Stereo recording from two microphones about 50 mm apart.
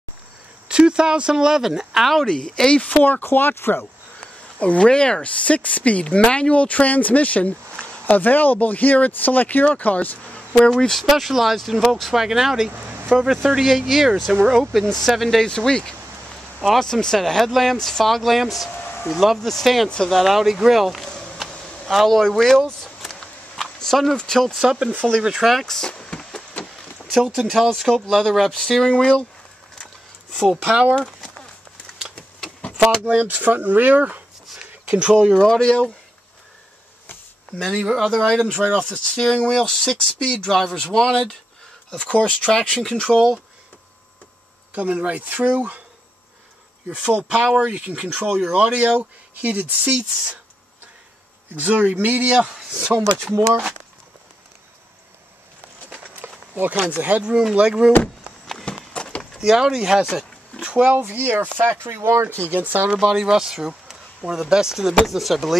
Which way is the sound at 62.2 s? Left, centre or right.
Right.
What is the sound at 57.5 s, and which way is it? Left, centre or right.
Speech, centre.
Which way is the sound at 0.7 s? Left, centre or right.
Centre.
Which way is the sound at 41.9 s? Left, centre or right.
Left.